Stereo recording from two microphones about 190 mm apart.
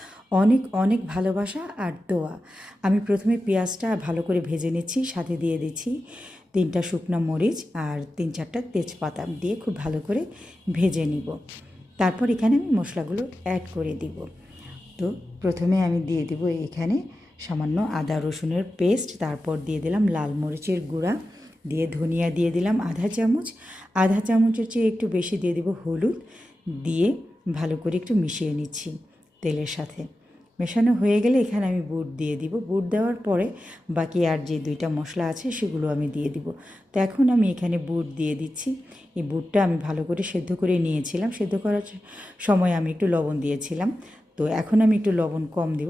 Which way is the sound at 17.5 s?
Centre (ahead or behind).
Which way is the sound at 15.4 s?
15° right (ahead or behind).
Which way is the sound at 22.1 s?
5° right (ahead or behind).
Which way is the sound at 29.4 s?
Centre (ahead or behind).